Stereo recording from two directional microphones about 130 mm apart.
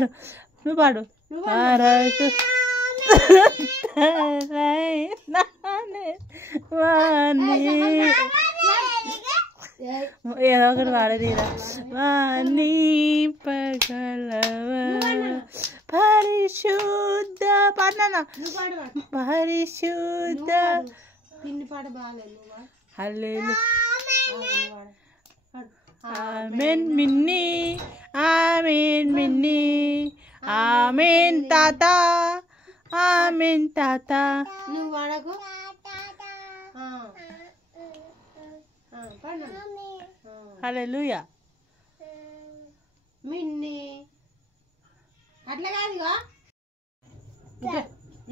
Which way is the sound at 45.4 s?
40° right (ahead or behind).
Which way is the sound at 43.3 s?
40° right (ahead or behind).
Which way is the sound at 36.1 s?
20° right (ahead or behind).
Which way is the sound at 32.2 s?
5° right (ahead or behind).